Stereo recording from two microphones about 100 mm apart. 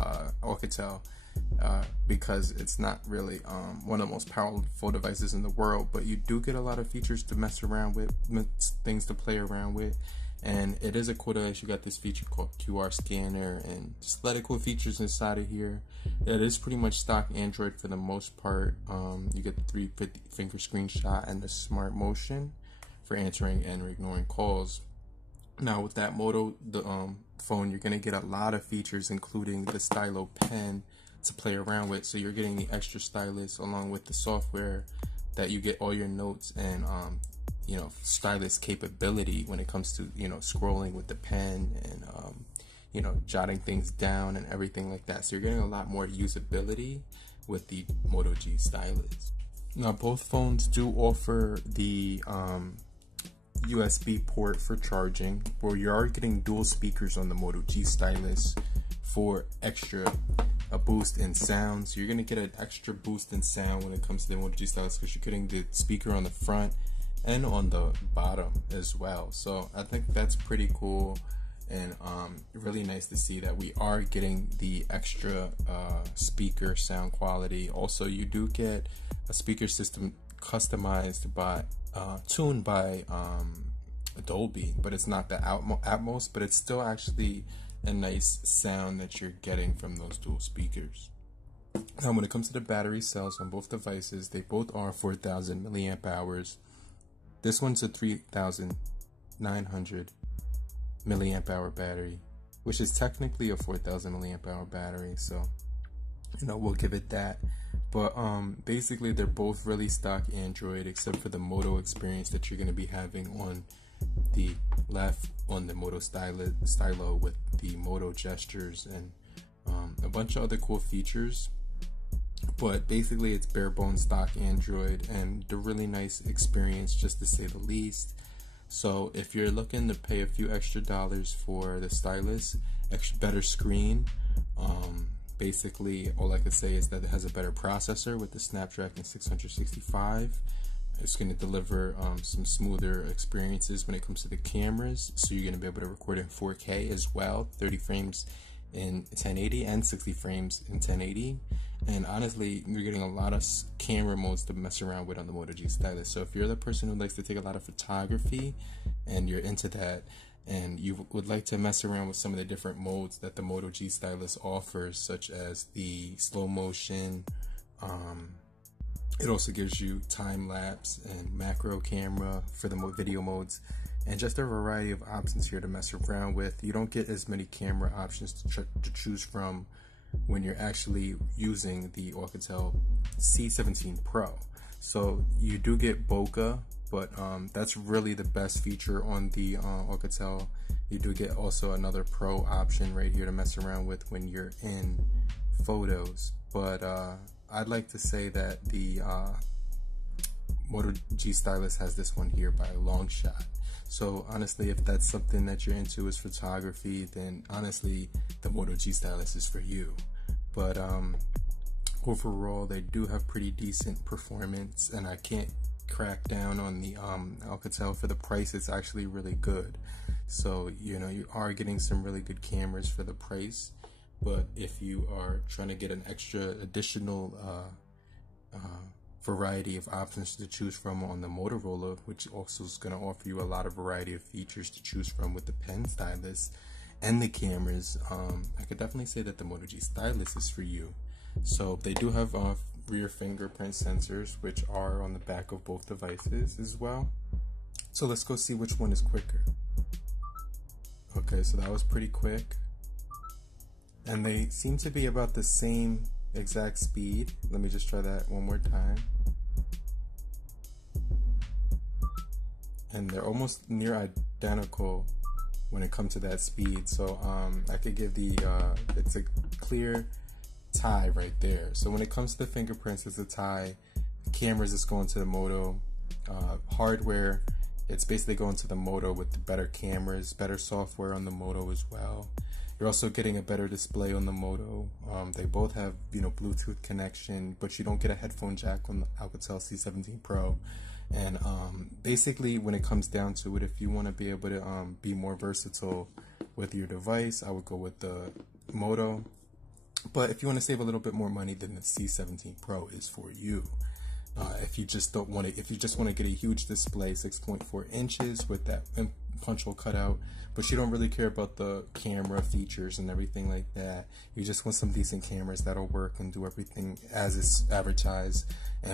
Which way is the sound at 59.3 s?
55° left (ahead or behind).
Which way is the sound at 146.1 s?
80° left.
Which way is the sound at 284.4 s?
50° left (ahead or behind).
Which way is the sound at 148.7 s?
65° left (ahead or behind).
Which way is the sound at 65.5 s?
70° left (ahead or behind).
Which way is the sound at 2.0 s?
35° left (ahead or behind).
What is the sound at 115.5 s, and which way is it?
Speech, 45° left (ahead or behind).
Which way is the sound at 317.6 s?
45° left (ahead or behind).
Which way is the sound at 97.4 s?
40° left (ahead or behind).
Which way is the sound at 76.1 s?
75° left (ahead or behind).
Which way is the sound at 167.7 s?
30° left (ahead or behind).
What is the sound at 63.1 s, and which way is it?
Speech, 80° left.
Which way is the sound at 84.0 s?
55° left (ahead or behind).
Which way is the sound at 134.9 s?
75° left (ahead or behind).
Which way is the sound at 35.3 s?
45° left (ahead or behind).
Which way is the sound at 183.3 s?
25° left (ahead or behind).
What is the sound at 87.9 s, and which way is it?
Speech, 60° left (ahead or behind).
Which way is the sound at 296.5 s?
30° left (ahead or behind).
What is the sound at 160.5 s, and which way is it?
Speech, 75° left (ahead or behind).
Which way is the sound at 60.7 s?
30° left (ahead or behind).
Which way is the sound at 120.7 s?
45° left (ahead or behind).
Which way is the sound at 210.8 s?
35° left (ahead or behind).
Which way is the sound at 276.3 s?
40° left (ahead or behind).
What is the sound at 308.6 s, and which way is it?
Speech, 65° left (ahead or behind).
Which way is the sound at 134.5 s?
80° left.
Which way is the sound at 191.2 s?
40° left (ahead or behind).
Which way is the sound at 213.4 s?
50° left (ahead or behind).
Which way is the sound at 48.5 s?
65° left (ahead or behind).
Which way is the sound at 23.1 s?
60° left (ahead or behind).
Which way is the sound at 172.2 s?
40° left (ahead or behind).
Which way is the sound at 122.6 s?
55° left (ahead or behind).